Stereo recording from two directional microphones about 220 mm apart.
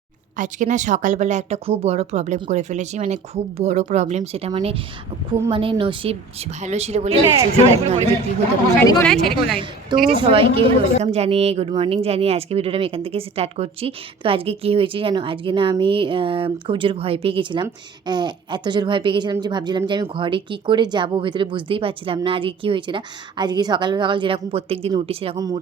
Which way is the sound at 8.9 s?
5° left (ahead or behind).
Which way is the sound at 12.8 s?
25° right (ahead or behind).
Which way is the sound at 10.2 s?
25° right (ahead or behind).